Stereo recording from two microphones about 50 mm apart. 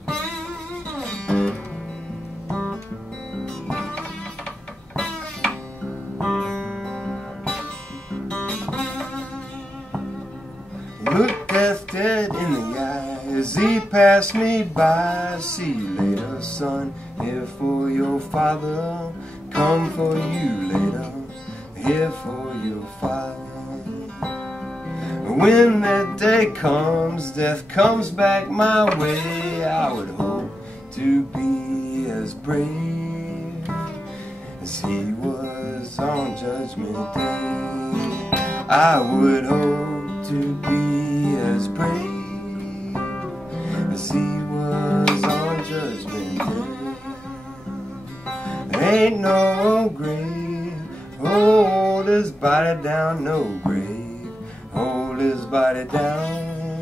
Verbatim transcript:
Look death dead in the eye as he passed me by. See you later, son, here for your father. Come for you later, here for your father. When that day comes, death comes back my way, I would hope to be as brave as he was on Judgment Day. I would hope to be as brave as he was on Judgment Day. Ain't no grave, hold his body down, no grave, hold his body down.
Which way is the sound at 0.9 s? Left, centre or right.
Centre.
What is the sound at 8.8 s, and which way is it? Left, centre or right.
Music, centre.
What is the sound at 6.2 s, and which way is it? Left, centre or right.
Music, centre.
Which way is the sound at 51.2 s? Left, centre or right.
Centre.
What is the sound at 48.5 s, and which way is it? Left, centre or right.
Music, centre.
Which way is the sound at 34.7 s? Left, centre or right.
Centre.